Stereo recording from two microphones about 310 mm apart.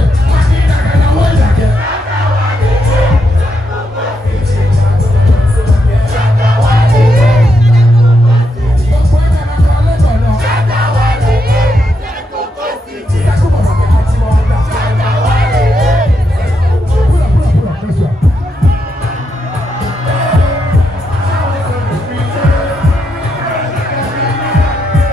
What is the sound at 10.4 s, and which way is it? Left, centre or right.
Music, right.